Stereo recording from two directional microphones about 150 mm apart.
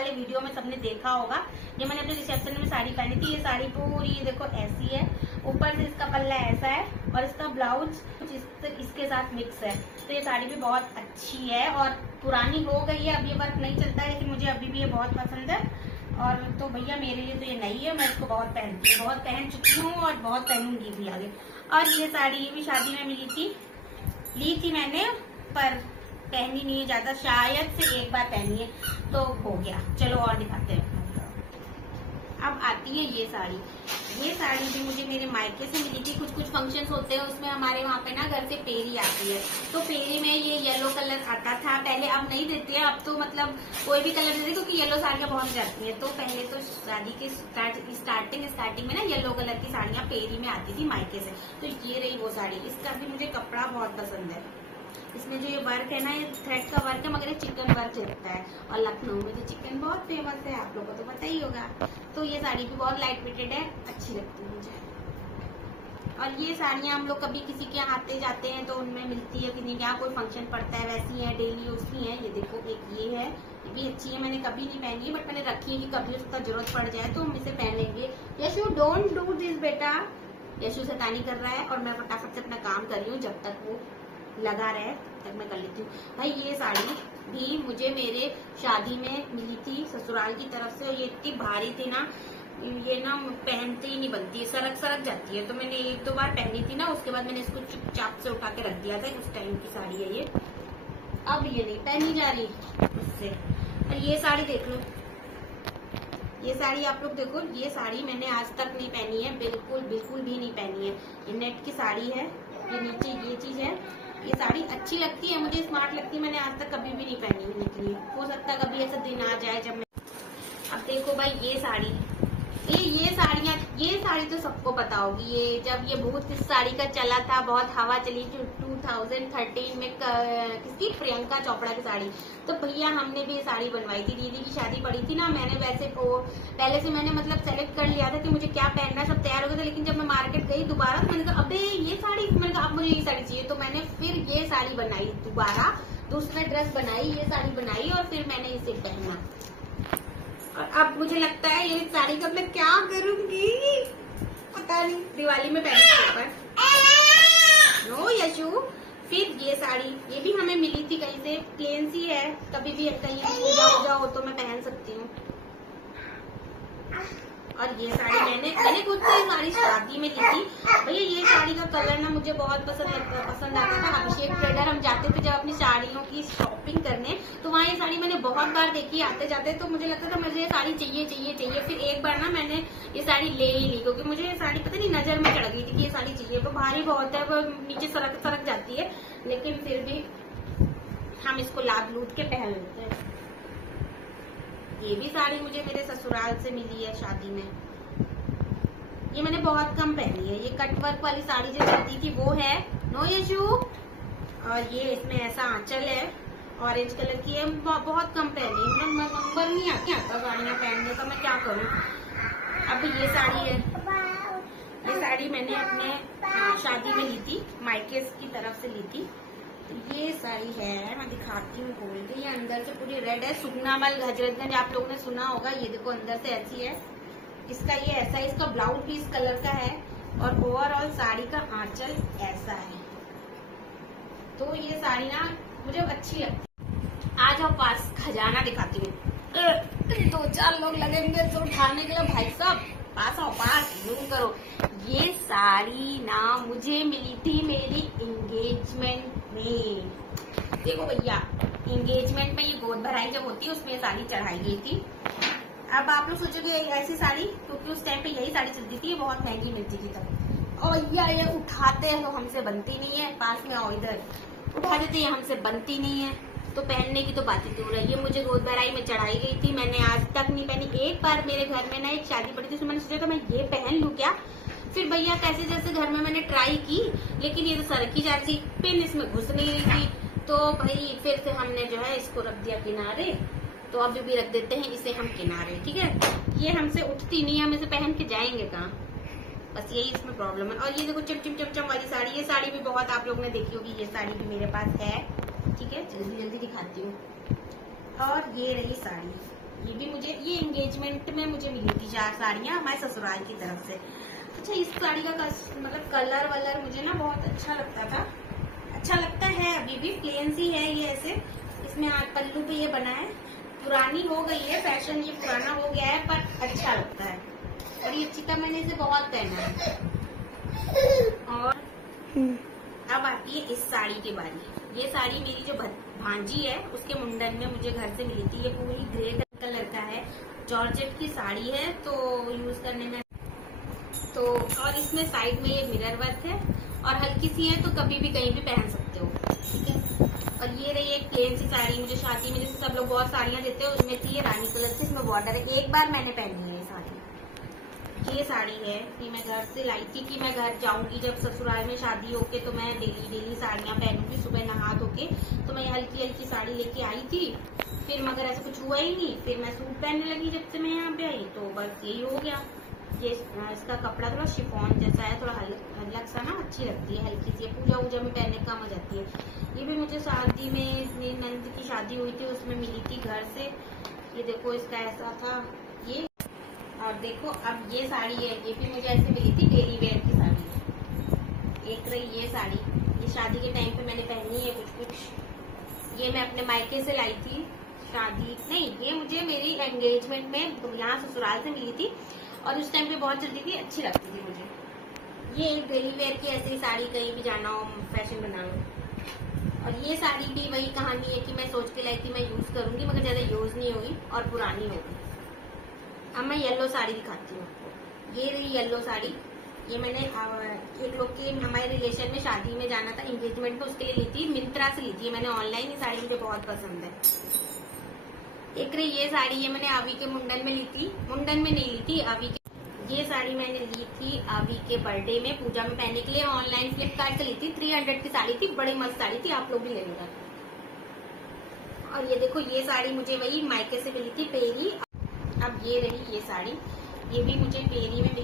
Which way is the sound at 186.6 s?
10° left (ahead or behind).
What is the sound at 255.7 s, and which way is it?
A woman's voice, 20° left (ahead or behind).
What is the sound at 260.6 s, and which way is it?
A woman's voice, 20° left (ahead or behind).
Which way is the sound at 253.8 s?
15° left (ahead or behind).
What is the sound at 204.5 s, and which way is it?
Speech, 10° left (ahead or behind).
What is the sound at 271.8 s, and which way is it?
A woman's voice, 15° left (ahead or behind).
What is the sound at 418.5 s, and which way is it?
A woman's voice, 5° left (ahead or behind).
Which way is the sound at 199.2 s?
15° left (ahead or behind).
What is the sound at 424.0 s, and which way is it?
A woman's voice, 15° left (ahead or behind).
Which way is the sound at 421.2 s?
25° left (ahead or behind).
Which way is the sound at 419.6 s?
20° left (ahead or behind).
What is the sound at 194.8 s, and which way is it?
Speech, 15° left (ahead or behind).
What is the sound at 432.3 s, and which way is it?
A woman's voice, 20° left (ahead or behind).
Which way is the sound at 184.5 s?
15° left (ahead or behind).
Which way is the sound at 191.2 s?
10° left (ahead or behind).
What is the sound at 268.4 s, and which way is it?
A woman's voice, 10° left (ahead or behind).